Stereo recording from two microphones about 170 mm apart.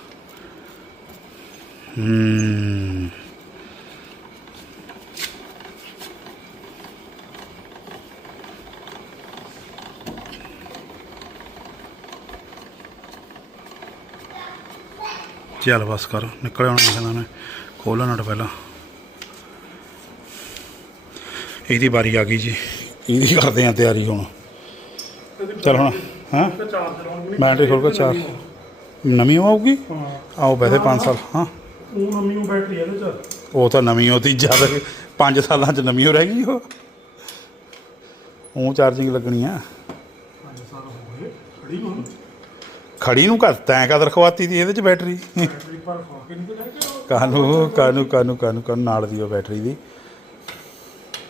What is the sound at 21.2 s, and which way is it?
A man's voice, 10° left (ahead or behind).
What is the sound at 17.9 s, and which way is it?
Speech, 5° left (ahead or behind).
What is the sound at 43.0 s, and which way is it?
A man's voice, 20° left (ahead or behind).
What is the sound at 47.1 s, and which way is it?
A man's voice, 20° left (ahead or behind).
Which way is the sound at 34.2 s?
20° left (ahead or behind).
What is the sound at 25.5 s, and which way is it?
A man's voice, 45° left (ahead or behind).